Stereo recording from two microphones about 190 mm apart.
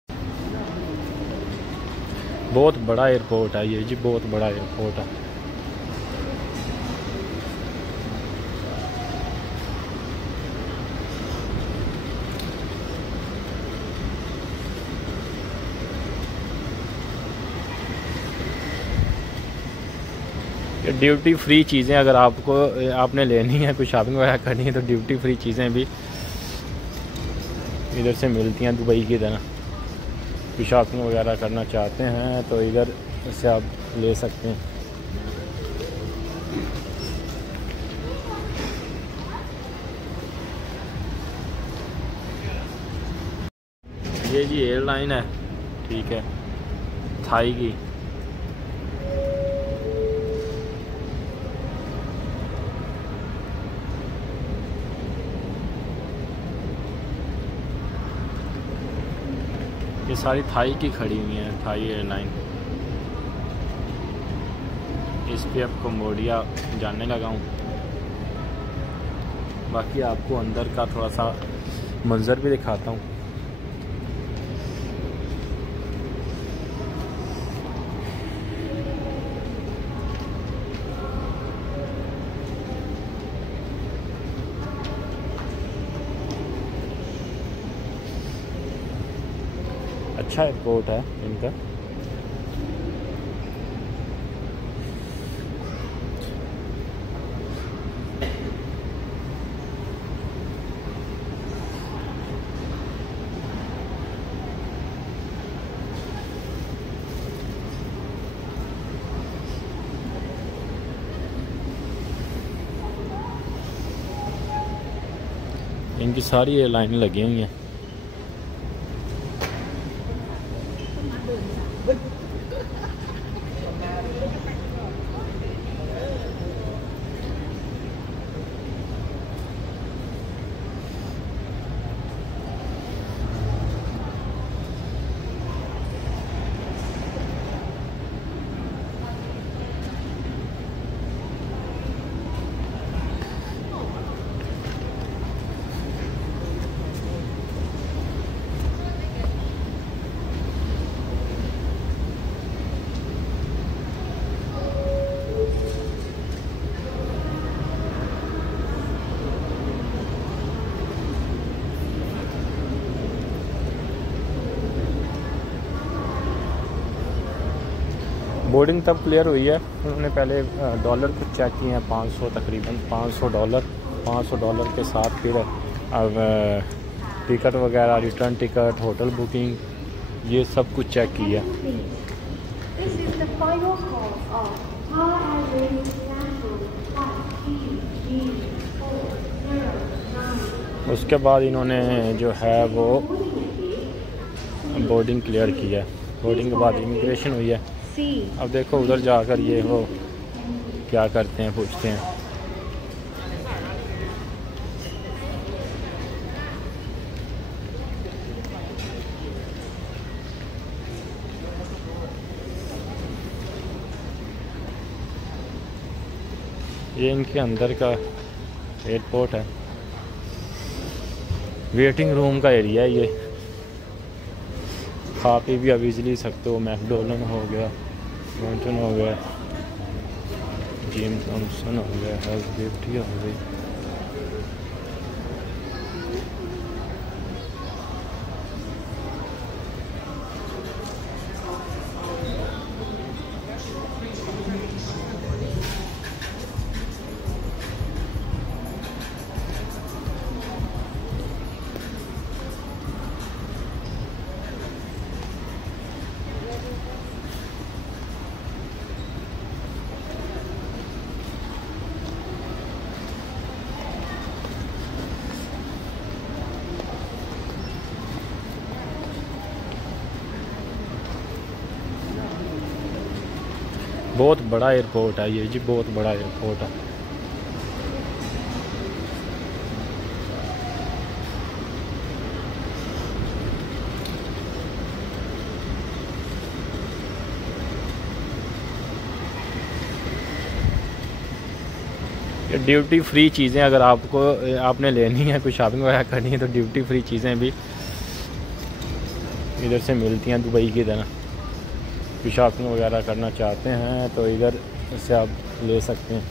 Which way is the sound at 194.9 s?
5° left (ahead or behind).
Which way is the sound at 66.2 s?
Centre (ahead or behind).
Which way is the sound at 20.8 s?
5° left (ahead or behind).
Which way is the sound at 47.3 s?
5° left (ahead or behind).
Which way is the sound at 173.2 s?
10° left (ahead or behind).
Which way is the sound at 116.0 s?
30° left (ahead or behind).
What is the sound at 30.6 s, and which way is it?
Speech, 5° left (ahead or behind).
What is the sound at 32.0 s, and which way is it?
Speech, 20° left (ahead or behind).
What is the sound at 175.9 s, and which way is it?
Speech, 5° left (ahead or behind).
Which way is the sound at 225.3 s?
5° right (ahead or behind).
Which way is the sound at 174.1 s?
20° left (ahead or behind).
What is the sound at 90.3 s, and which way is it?
Speech, 15° left (ahead or behind).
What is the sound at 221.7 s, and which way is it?
Speech, centre (ahead or behind).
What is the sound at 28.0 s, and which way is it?
Speech, 5° left (ahead or behind).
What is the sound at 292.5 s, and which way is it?
Speech, 5° left (ahead or behind).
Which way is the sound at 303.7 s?
20° left (ahead or behind).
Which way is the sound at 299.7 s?
5° left (ahead or behind).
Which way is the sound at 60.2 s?
Centre (ahead or behind).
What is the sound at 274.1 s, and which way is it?
Speech, 5° left (ahead or behind).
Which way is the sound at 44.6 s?
5° left (ahead or behind).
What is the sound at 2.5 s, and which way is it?
Speech, 5° left (ahead or behind).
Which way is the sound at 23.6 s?
10° left (ahead or behind).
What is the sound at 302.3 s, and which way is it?
Speech, 5° left (ahead or behind).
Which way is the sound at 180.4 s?
Centre (ahead or behind).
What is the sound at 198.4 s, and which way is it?
Speech, centre (ahead or behind).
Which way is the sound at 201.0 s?
5° left (ahead or behind).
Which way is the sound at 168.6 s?
15° left (ahead or behind).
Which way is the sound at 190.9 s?
5° left (ahead or behind).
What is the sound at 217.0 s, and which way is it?
Speech, 5° left (ahead or behind).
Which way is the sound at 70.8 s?
10° left (ahead or behind).